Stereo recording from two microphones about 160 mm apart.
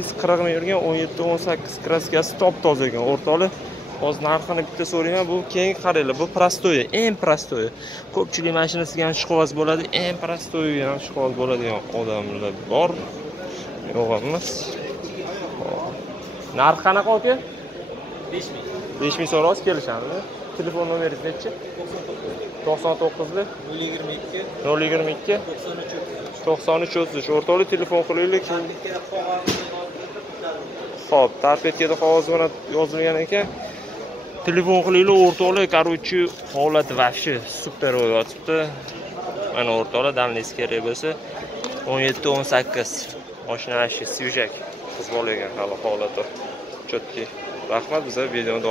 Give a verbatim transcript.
qirq ming yurgan o'n yetti o'n sakkiz kraskasi top-toza ekan, o'rtoqlar. Hozir narxini bitta so'rayman. Bu keyin qaranglar, bu prostoy, eng prostoy. Ko'pchilik mashinasiga ham shqovoz bo'ladi, eng prostoy ham shqovoz bo'ladigan odamlar bor. Yo'q emas. Narx qanaqa aka? besh ming. besh ming so'rasiz kelishamiz. Telefon nomeringiz nechi? to'qson to'qqiz nol yigirma ikki nol yigirma ikki to'qson uch o'ttiz uch. O'rtoqlar telefon qilaylik. Xo'p, tarpetkada qog'oz bilan yozilgan ekan. Telefon qilaylik o'rtoqlar. Короче, holat вообще super bo'lyapti. Mana o'rtoqlar, damlingiz kerak bo'lsa o'n yetti o'n sakkiz. Mashina ashi suyjak. Qiz bola ekan hali holati. Chotki. Rahmat, bizga videoni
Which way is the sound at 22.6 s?
20° right (ahead or behind).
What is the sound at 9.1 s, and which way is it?
Speech, centre (ahead or behind).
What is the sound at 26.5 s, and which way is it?
Speech, 5° right (ahead or behind).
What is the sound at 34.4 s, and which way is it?
Speech, 10° right (ahead or behind).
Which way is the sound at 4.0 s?
30° left (ahead or behind).